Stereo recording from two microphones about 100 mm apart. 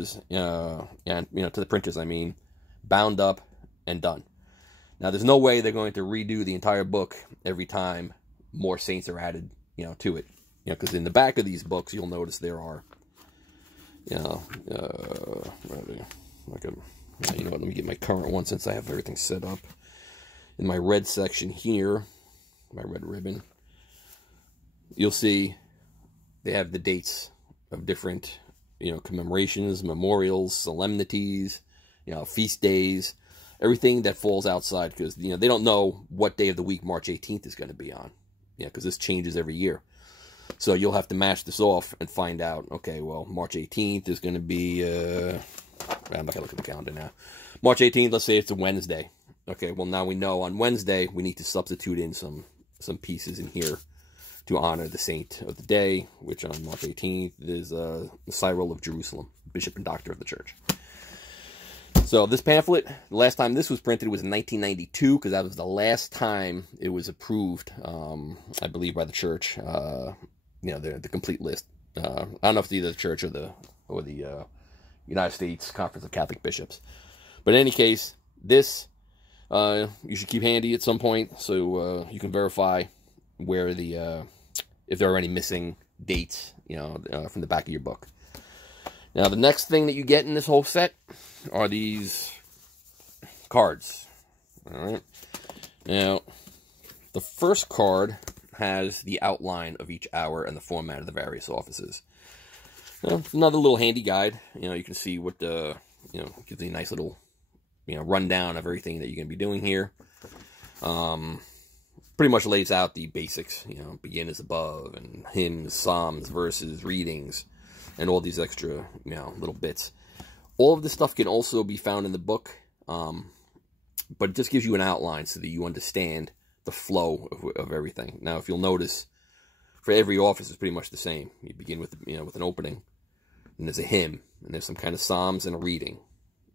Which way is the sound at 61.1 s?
50° left (ahead or behind).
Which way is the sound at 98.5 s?
25° left (ahead or behind).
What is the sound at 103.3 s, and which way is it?
Speech, 80° left.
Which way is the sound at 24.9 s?
50° left (ahead or behind).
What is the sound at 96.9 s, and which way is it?
Speech, 55° left (ahead or behind).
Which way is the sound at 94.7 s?
35° left (ahead or behind).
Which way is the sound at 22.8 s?
40° left (ahead or behind).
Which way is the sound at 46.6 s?
30° left (ahead or behind).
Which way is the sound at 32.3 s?
40° left (ahead or behind).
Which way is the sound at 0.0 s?
40° left (ahead or behind).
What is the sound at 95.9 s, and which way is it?
Speech, 75° left (ahead or behind).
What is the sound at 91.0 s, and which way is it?
Speech, 5° left (ahead or behind).